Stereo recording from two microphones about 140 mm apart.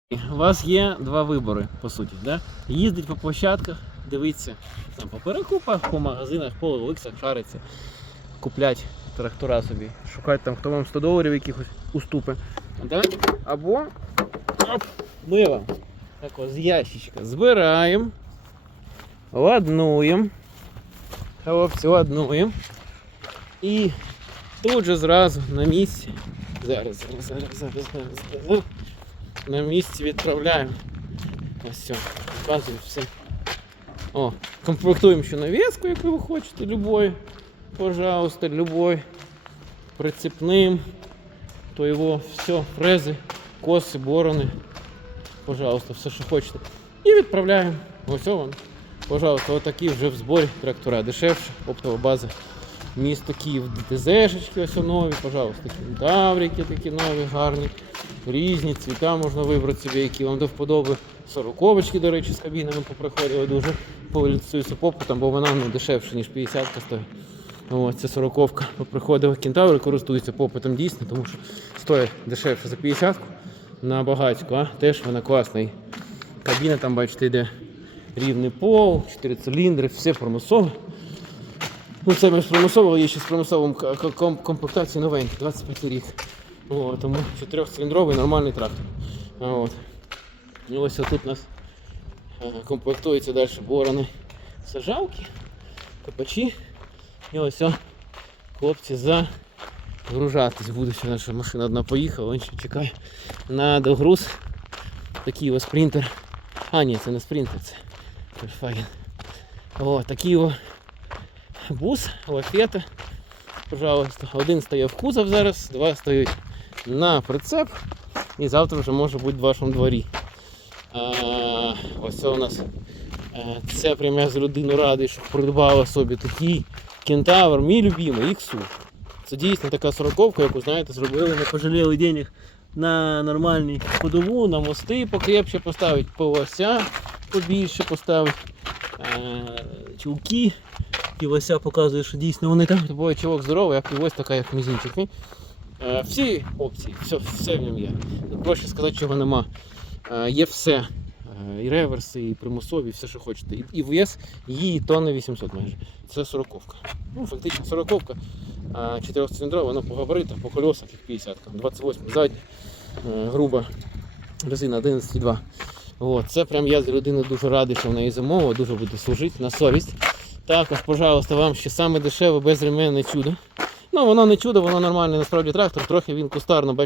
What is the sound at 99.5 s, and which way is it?
Walk, centre (ahead or behind).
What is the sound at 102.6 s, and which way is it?
Speech, 75° right (ahead or behind).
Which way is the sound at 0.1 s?
30° right (ahead or behind).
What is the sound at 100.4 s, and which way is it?
Speech, 25° right (ahead or behind).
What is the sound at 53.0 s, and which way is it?
Speech, 25° right (ahead or behind).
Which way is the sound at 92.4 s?
45° right (ahead or behind).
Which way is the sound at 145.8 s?
35° right (ahead or behind).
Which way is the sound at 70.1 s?
35° right (ahead or behind).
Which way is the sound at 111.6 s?
65° right (ahead or behind).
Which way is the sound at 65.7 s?
35° right (ahead or behind).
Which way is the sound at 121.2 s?
45° right (ahead or behind).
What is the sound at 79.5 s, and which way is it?
Speech, 20° right (ahead or behind).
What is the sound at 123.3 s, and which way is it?
Speech, 50° right (ahead or behind).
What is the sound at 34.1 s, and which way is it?
Speech, 30° right (ahead or behind).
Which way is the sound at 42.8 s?
45° right (ahead or behind).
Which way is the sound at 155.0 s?
35° right (ahead or behind).